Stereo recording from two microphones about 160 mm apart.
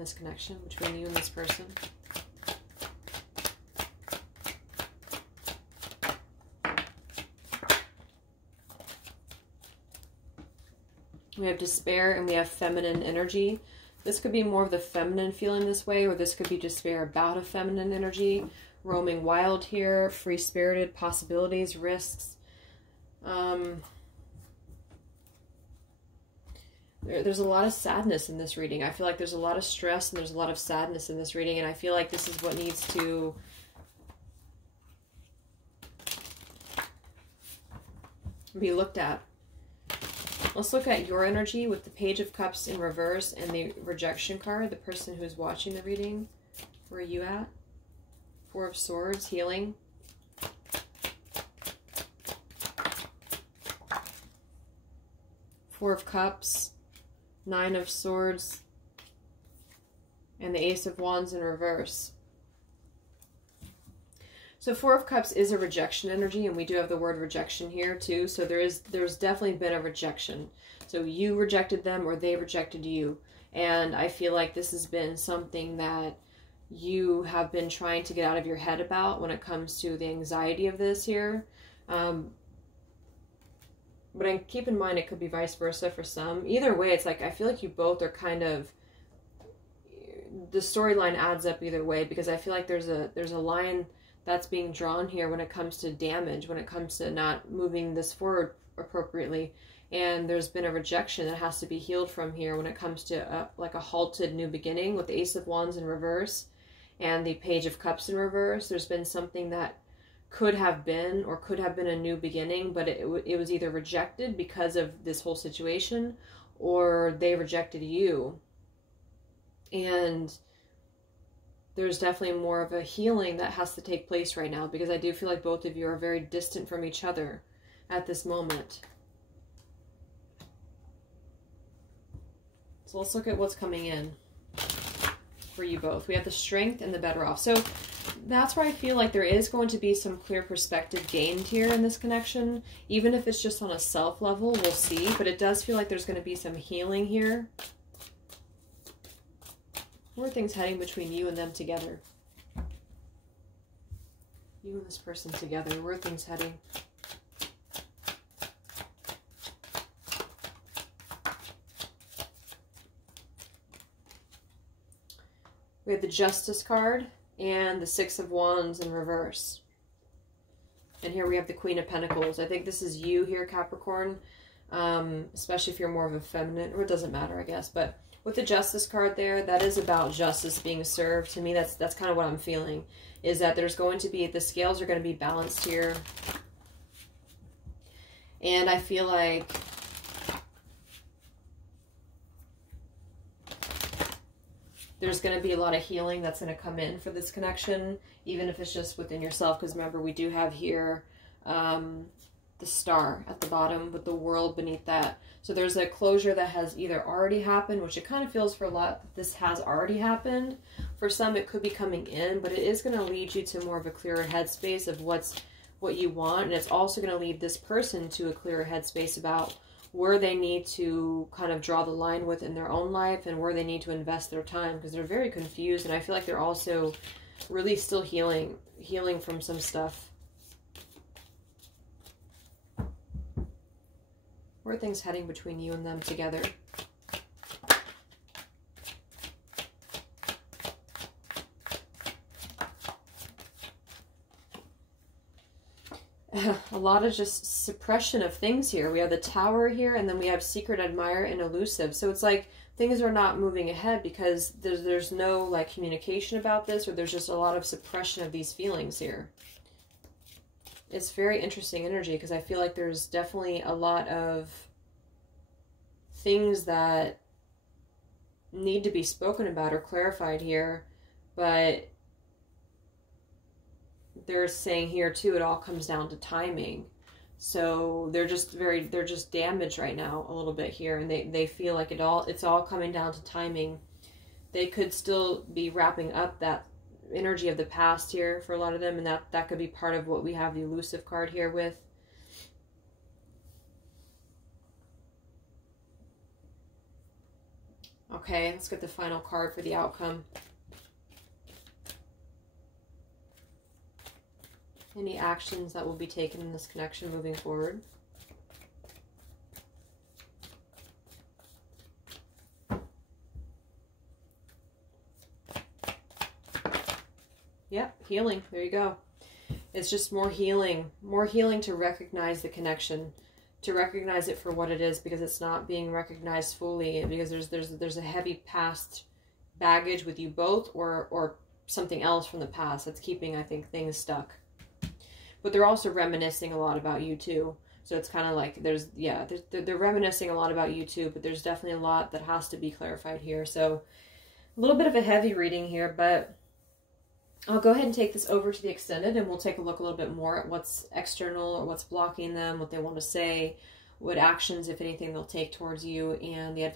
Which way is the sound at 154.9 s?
40° left (ahead or behind).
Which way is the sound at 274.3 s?
45° left (ahead or behind).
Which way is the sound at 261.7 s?
45° left (ahead or behind).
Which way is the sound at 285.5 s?
45° left (ahead or behind).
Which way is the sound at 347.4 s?
55° left (ahead or behind).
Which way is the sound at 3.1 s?
30° left (ahead or behind).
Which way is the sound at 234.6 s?
45° left (ahead or behind).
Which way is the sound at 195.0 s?
45° left (ahead or behind).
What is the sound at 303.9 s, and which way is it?
Speech, 35° left (ahead or behind).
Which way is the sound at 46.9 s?
55° left (ahead or behind).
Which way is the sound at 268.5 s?
45° left (ahead or behind).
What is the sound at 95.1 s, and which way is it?
Speech, 40° left (ahead or behind).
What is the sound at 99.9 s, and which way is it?
Speech, 40° left (ahead or behind).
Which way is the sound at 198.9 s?
50° left (ahead or behind).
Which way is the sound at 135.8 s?
55° left (ahead or behind).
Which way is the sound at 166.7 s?
40° left (ahead or behind).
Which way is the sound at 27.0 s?
50° left (ahead or behind).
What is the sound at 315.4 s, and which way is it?
Shuffling cards, 30° left (ahead or behind).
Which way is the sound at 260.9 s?
45° left (ahead or behind).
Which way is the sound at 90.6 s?
40° left (ahead or behind).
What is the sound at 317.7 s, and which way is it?
Speech, 45° left (ahead or behind).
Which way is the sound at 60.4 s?
50° left (ahead or behind).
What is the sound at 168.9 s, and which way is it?
Speech, 45° left (ahead or behind).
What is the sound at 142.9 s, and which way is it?
Speech, 45° left (ahead or behind).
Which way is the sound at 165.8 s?
40° left (ahead or behind).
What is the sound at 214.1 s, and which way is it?
Speech, 40° left (ahead or behind).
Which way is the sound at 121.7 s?
40° left (ahead or behind).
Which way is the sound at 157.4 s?
25° left (ahead or behind).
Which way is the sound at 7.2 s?
35° left (ahead or behind).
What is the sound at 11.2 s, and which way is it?
A woman's voice, 40° left (ahead or behind).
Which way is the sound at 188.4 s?
45° left (ahead or behind).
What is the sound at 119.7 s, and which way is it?
Speech, 40° left (ahead or behind).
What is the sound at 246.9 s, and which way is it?
Speech, 40° left (ahead or behind).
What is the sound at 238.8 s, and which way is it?
Shuffling cards, 30° left (ahead or behind).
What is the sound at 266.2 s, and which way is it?
Speech, 45° left (ahead or behind).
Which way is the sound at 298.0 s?
45° left (ahead or behind).